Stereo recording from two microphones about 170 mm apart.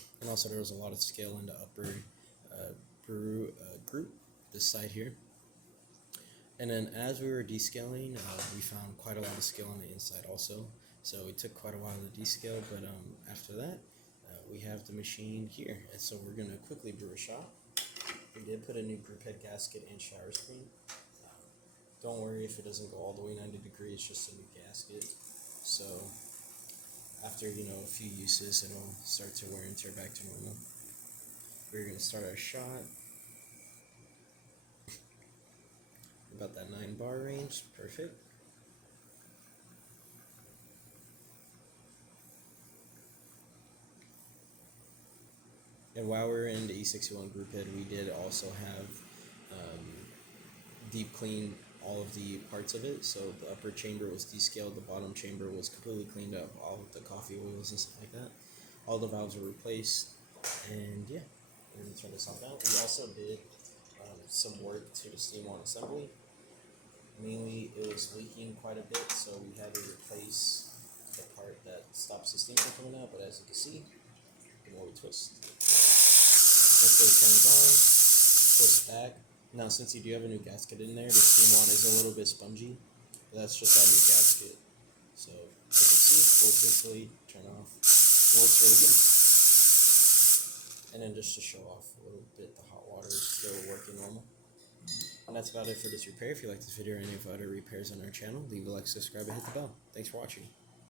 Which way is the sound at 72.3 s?
55° right (ahead or behind).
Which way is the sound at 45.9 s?
65° right (ahead or behind).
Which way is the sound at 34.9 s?
65° right (ahead or behind).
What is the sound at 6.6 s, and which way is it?
Speech, 65° right (ahead or behind).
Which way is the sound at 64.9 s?
55° right (ahead or behind).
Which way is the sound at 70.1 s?
55° right (ahead or behind).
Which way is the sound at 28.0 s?
65° right (ahead or behind).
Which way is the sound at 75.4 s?
10° right (ahead or behind).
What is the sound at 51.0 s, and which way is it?
Speech, 65° right (ahead or behind).